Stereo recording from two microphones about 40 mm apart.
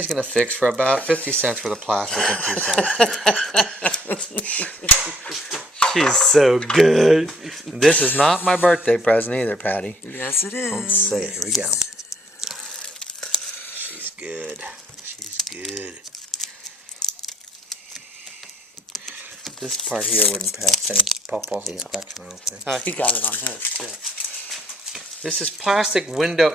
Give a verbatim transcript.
He's gonna fix for about fifty cents for the plastic and two cents. She's so good. This is not my birthday present either, Patty. Yes, it is. Let's see. Here we go. She's good. She's good. This part here wouldn't pass any Paw Paw's inspection, I don't think. Oh, he got it on his too. This is plastic window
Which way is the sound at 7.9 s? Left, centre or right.
Left.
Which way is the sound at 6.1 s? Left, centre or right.
Centre.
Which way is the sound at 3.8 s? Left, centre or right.
Left.